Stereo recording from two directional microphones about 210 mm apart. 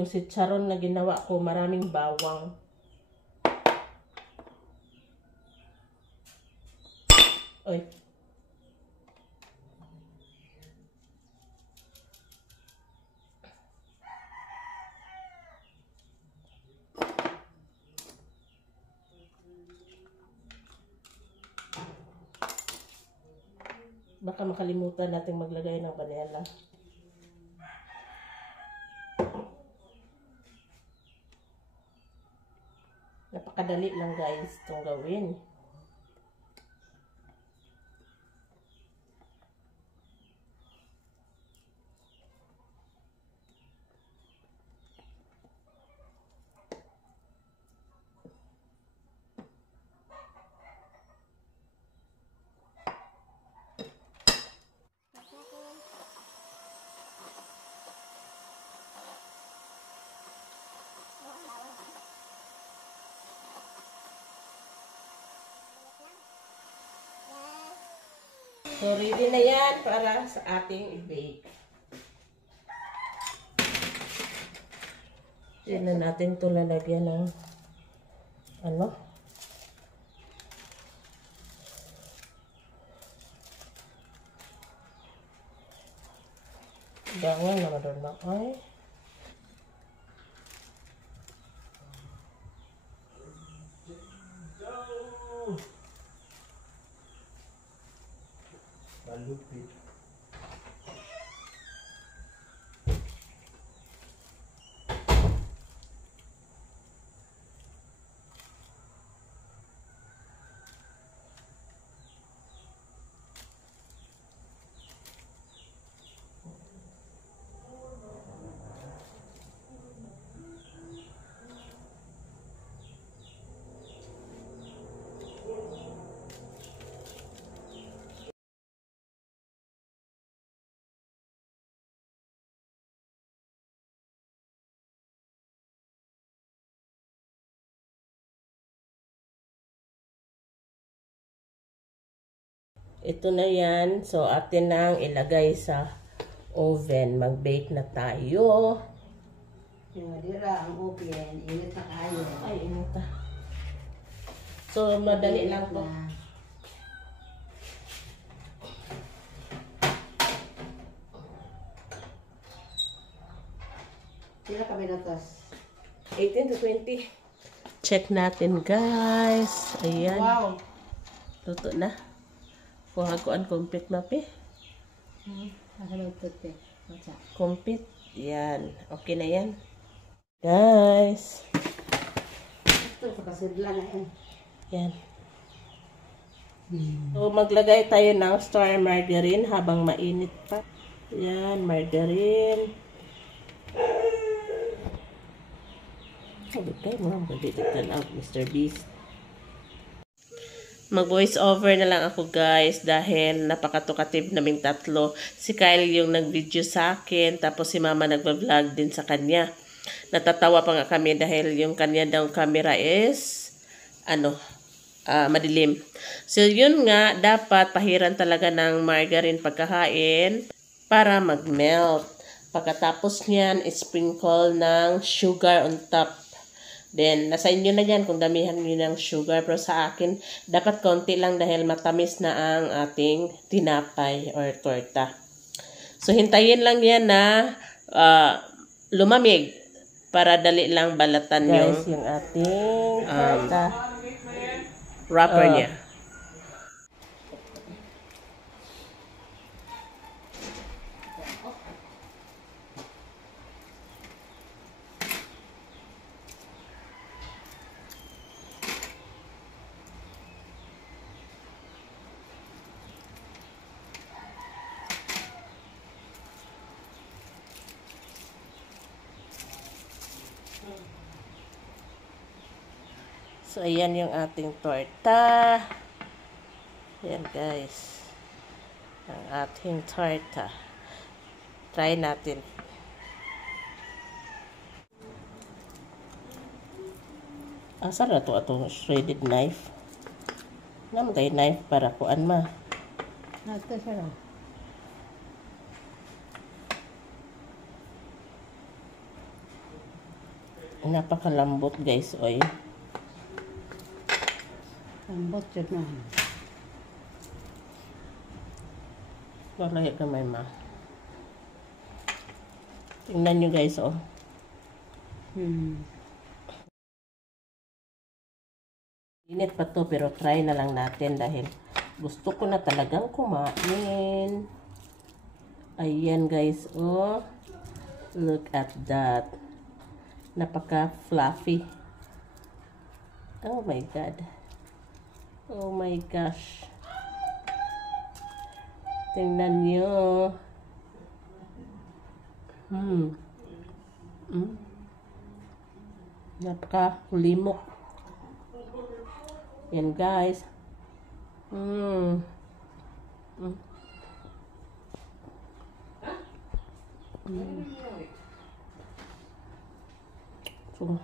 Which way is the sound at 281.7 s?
Centre (ahead or behind).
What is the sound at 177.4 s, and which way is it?
Speech, centre (ahead or behind).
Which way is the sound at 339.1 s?
15° left (ahead or behind).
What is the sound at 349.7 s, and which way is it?
Speech, 20° left (ahead or behind).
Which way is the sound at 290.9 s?
30° left (ahead or behind).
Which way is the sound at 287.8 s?
30° left (ahead or behind).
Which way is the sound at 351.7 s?
15° left (ahead or behind).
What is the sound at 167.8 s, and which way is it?
Speech, centre (ahead or behind).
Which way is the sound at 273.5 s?
Centre (ahead or behind).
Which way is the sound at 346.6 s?
15° left (ahead or behind).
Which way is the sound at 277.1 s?
Centre (ahead or behind).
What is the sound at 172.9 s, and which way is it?
Speech, centre (ahead or behind).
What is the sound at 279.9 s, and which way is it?
A woman's voice, 5° right (ahead or behind).